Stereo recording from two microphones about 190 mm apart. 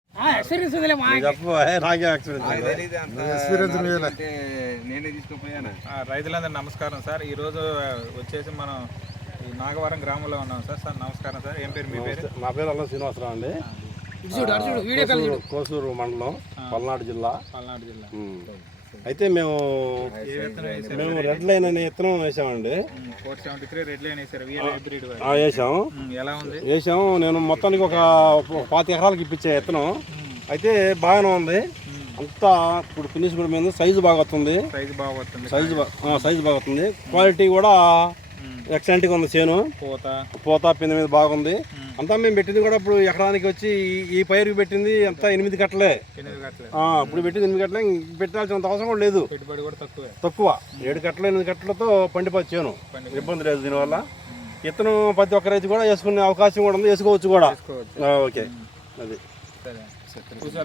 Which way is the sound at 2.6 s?
70° left (ahead or behind).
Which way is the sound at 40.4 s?
5° left (ahead or behind).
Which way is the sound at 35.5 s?
25° left (ahead or behind).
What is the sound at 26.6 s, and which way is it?
Speech, 25° left (ahead or behind).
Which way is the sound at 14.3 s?
30° left (ahead or behind).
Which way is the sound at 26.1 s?
5° right (ahead or behind).